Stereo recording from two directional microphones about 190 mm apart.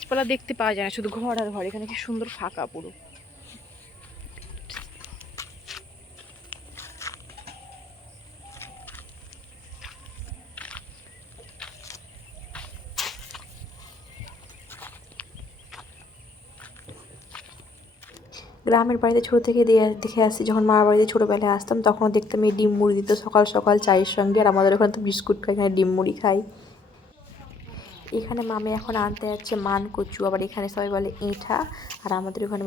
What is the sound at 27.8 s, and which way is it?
A woman's voice, 20° left (ahead or behind).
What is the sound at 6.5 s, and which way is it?
Biting, 15° left (ahead or behind).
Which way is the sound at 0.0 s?
5° left (ahead or behind).